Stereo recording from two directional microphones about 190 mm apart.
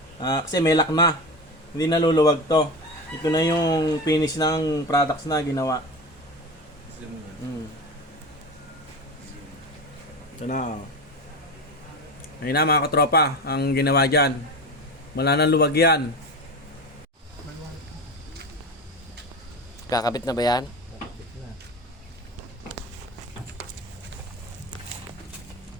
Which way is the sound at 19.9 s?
20° left (ahead or behind).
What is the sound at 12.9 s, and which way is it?
Speech, 55° left (ahead or behind).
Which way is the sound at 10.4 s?
40° left (ahead or behind).